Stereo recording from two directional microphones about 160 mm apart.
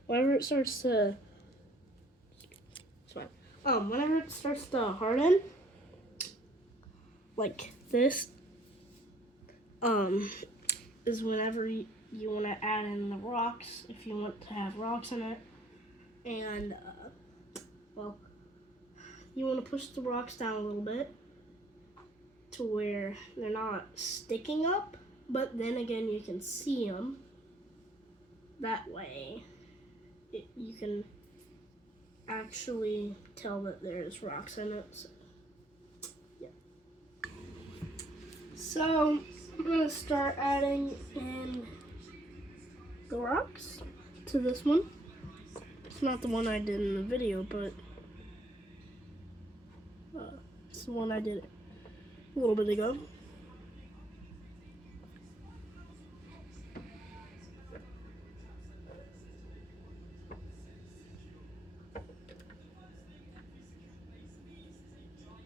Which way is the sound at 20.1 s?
45° left (ahead or behind).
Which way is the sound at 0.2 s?
70° left (ahead or behind).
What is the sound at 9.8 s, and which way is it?
Speech, 55° left (ahead or behind).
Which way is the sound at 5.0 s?
5° left (ahead or behind).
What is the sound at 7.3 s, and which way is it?
A woman's voice, 50° left (ahead or behind).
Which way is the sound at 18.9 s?
50° left (ahead or behind).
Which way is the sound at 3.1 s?
85° left.